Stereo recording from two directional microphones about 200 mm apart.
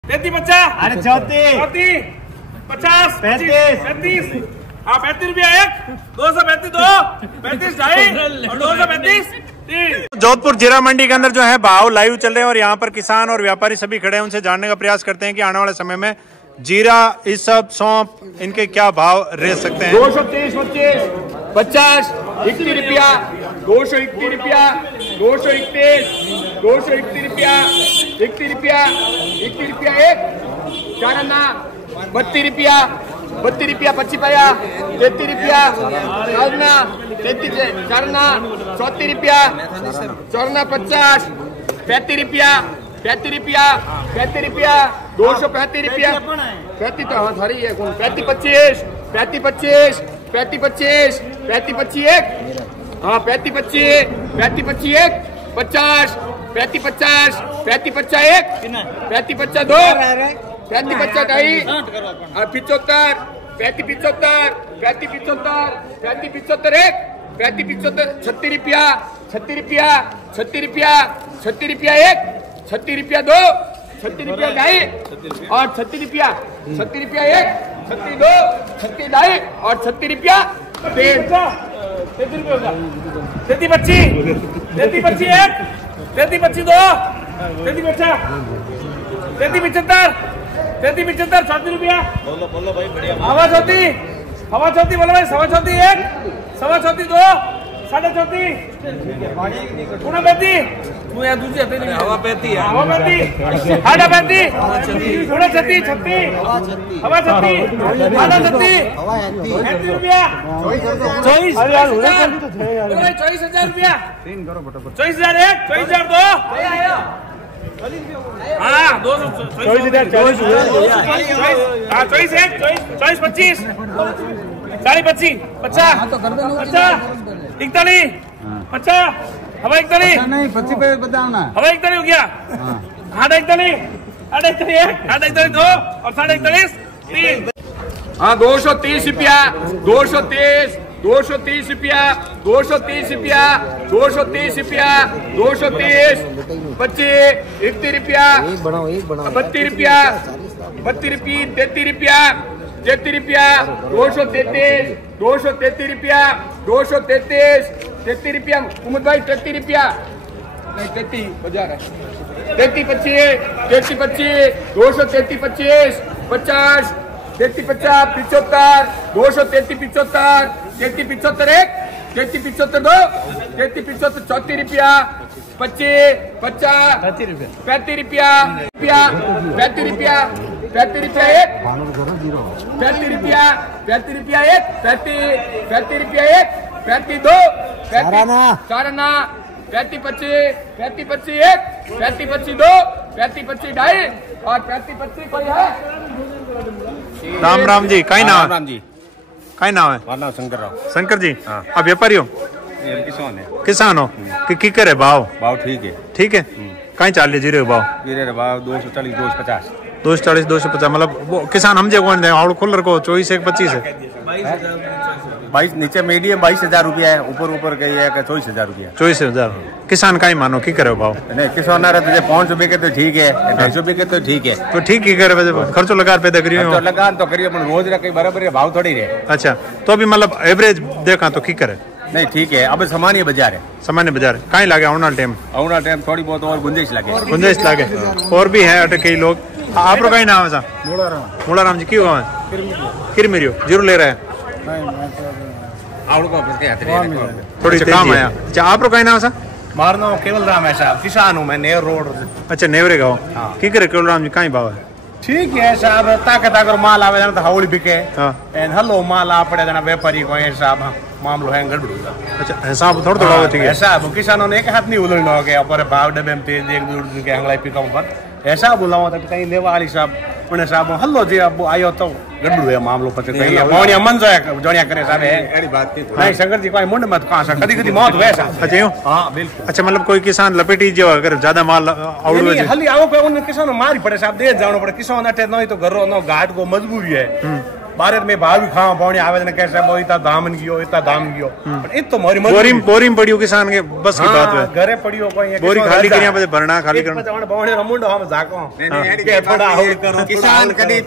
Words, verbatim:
तैतीस पचास, अरे चौतीस, चौतीस, पचास, पैंतीस, पैंतीस, हाँ पैंतीस रुपया एक, दो सौ पैंतीस, दो पैंतीस ढाई और दो सौ पैंतीस तीन। जोधपुर जीरा मंडी के अंदर जो है भाव लाइव चल रहे हैं और यहाँ पर किसान और व्यापारी सभी खड़े हैं, उनसे जानने का प्रयास करते हैं कि आने वाले समय में जीरा, इस सब सौंप, इनके क्या भाव रह सकते हैं। दो सौ तीस, पच्चीस, पचास, इक्कीस रुपया, दो सौ इक्कीस रुपया, दो सौ इकतीस, दो सौ इकतीस रुपया, इकतीस रुपया, इक्कीस रुपया एक, चार अन्ना, बत्तीस रुपया, बत्तीस रुपया पच्चीस पाया, तैतीस रुपया, चौरना, तैतीस चौरना, चौतीस रुपया, चौरना पचास, पैंतीस रुपया, पैंतीस रुपया, पैंतीस रुपया, दो सौ पैंतीस रुपया, पैंतीस तो हाँ थारी है, पैंतीस पच्चीस, पैंतीस पच्चीस, पैंतीस पच्चीस, पैंतीस पच्चीस एक, हाँ पैंतीस पच्चीस, पैंतीस पच्चीस एक, पचास, पैंतीस पचास, पैंतीस पचास एक, पैंतीस पचास दो, पैंतीस पचास ढाई, पिछहत्तर, पैंतीस पिछहत्तर, पैंतीस पिछहत्तर, पैंतीस पिछहत्तर एक, पैंतीस पिछहत्तर, छत्तीस रुपया, छत्तीस रुपया, छत्तीस रुपया, छत्तीस रुपया एक, छत्तीस रुपया दो, छत्तीस रुपया ढाई और छत्तीस रुपया, छत्तीस रुपया एक, छत्तीस दो, छत्तीस ढाई और छत्तीस रुपया तीन, तैतीस पच्चीस, तैतीस पच्चीस एक, तैतीस पच्चीस दो, तैतीस पचास, तैतीस पिछहत्तर, तैतीस पिछहत्तर, चौतीस रुपया, बोलो बोलो भाई बढ़िया, हवा चौथी, हवा चौथी बोलो भाई, सवा चौथी एक, सवा चौथी दो, साढ़े चौथी, पूरा पैंतीस, तू यार दूसरी हते नहीं, हवा पैंतीस, हवा पैंतीस, साढ़े पैंतीस, पूरा छत्तीस, छत्तीस, हवा छत्तीस, साढ़े छत्तीस, पैंतीस रुपया, चौबीस, चौबीस हजार रुपया, चौबीस हजार एक, चौबीस हजार दो, हाँ दो सौ चौबीस हजार, हाँ चौबीस एक, चौबीस पच्चीस, चालीस पच्चीस, पचास, पचास, इकतालीस, पचास, हवा इकतालीस, नहीं पच्चीस पे बताना, हवा इकतालीस हो गया, आठ इकतालीस, आठ इकतालीस एक, आठ इकतालीस दो और साढ़े इकतालीस तीन, हाँ दो सौ तीस रुपया, दो सौ तीस, दो सौ तीस रुपया, दो सौ तीस रुपया, दो सौ तीस रुपया, दो सौ तीस, पच्चीस, इकतीस रुपया, बत्तीस रुपया, बत्तीस रुपये, तैतीस रुपया, तैतीस रुपया, दो सौ तैतीस, दो सौ तैतीस रुपया, दो सौ तैतीस, तैतीस रुपया, कुमुद भाई तैतीस रुपया, तेती बजा रहा तेती पच्चीस तेती पच्चीस दो सौ तेती पच्चीस पचास तेती पचास पिछहत्तर दो सौ तेती पिछहत्तर तेती पिछहत्तर एक तेती पिछहत्तर दो तेती पिछहत्तर चौतीस रुपया पच्चीस पचास पैंतीस रुपया पैंतीस रुपया पैंतीस रुपया एक पैंतीस रुपया पैंतीस रुपया एक पैंतीस पैंतीस रुपया एक पैंतीस दो चाराना पैंतीस पच्चीस पैंतीस पच्चीस एक पैंतीस पच्चीस दो पैंतीस पच्चीस ढाई और पैंतीस पच्चीस कोई है। राम राम जी कई नाम राम जी कई नाम है? हमारा नाम शंकर राव। शंकर जी हाँ। आप व्यापारी हो? किसान है। किसान हो कि की करे भाव? भाव ठीक है। ठीक है कहीं चाल लीजिए जीरे भाव? जीरे भाव दो सौ चालीस दो सौ पचास दो सौ चालीस दो सौ पचास मतलब वो किसान हम जो कौन और खुलर को चौबीस एक पच्चीस है बाईस नीचे मीडियम बाईस हजार रुपया है ऊपर ऊपर गई है चौबीस हजार रुपया चौबीस हजार किसान का ही मानो की करे भाव? नहीं किसान आ रहा पाँच सौ बिके तो ठीक है ढाई सौ बिके तो ठीक है तो ठीक ही करे खर्चो लगा पैदा करिए लगा तो करिए रोज कई बराबर भाव थोड़ी रहे। अच्छा तो अभी मतलब एवरेज देखा तो की करे? नहीं ठीक है अब सामान्य बाजार है सामान्य बाजार कहीं लागे आउना टाइम आउना टाइम थोड़ी बहुत और गुंजाइश लागे गुंजाइश लागे और भी है अटे कई लोग। आप लोग का ही नाम है सा? मूलाराम। मूलाराम जी क्यों है? किरमिरियो जीरो ले रहे हैं थोड़ी काम आया। अच्छा आप लोग का ही नाम सा? मार नाम केवल राम है साहब किसान हूँ मैं नेवर रोड। अच्छा नेवरे गाँव की करे केवल राम जी कहीं भाव है? ठीक है साहब ताकत अगर माल आवे तो हवली बिके हलो माल आ पड़े जना व्यापारी को साहब मामलो है गड़बड़। अच्छा हिसाब थोड़ा थोड़ा ठीक है साहब किसानों ने एक हाथ नहीं उलझना हो गया पर भाव डब्बे में तेज एक दूर के हंगलाई पिकअप पर ऐसा बुलाओ तक कहीं लेवा वाली साहब उन्हें साहब हल्लो जी अब आयो तो गड़बड़ है मामलो पर कहीं मोनिया मन जो है जोनिया करे साहब एड़ी बात नहीं शंकर जी कोई मुंड मत कहां सा कदी कदी मौत हुए साहब। अच्छा हां बिल्कुल। अच्छा मतलब कोई किसान लपेटी जो अगर ज्यादा माल आउट हो जाए हल्ली आओ पे उन किसानों मारी पड़े साहब दे जानो पड़े किसान अटे नहीं तो घरो नो घाट को मजबूरी है भारत में भाव खाओ पौने आवेदन कैसे वो इतना दामन गियो इतना दाम गियो पर इत तो मोरी बोरी बोरी पड़ियो किसान के बस की बात है घरे पड़ियो कोई बोरी खाली करिया पे भरना खाली करना पौने रमुंडो हम जाको नहीं नहीं थोड़ा होल करो किसान कदी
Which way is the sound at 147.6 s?
55° left (ahead or behind).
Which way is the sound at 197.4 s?
Centre (ahead or behind).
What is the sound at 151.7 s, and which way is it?
A man's voice, 5° left (ahead or behind).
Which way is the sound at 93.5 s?
20° right (ahead or behind).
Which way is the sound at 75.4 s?
5° left (ahead or behind).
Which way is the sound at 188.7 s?
Centre (ahead or behind).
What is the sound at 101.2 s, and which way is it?
Speech, centre (ahead or behind).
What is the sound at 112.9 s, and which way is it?
A man's voice, 25° right (ahead or behind).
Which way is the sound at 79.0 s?
10° left (ahead or behind).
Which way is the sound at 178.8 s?
20° right (ahead or behind).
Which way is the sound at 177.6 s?
10° left (ahead or behind).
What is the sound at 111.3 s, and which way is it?
Speech, 35° left (ahead or behind).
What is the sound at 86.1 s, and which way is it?
A man's voice, 5° right (ahead or behind).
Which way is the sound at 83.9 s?
5° right (ahead or behind).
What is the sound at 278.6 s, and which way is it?
A man's voice, 10° left (ahead or behind).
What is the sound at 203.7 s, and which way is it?
A man's voice, 5° left (ahead or behind).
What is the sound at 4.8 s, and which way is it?
A man's voice, centre (ahead or behind).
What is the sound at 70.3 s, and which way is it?
A man's voice, 5° left (ahead or behind).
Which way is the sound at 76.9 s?
55° left (ahead or behind).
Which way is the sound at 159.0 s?
5° right (ahead or behind).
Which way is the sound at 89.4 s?
5° right (ahead or behind).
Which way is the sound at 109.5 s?
20° right (ahead or behind).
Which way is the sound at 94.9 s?
15° right (ahead or behind).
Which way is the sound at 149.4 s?
5° left (ahead or behind).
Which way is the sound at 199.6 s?
Centre (ahead or behind).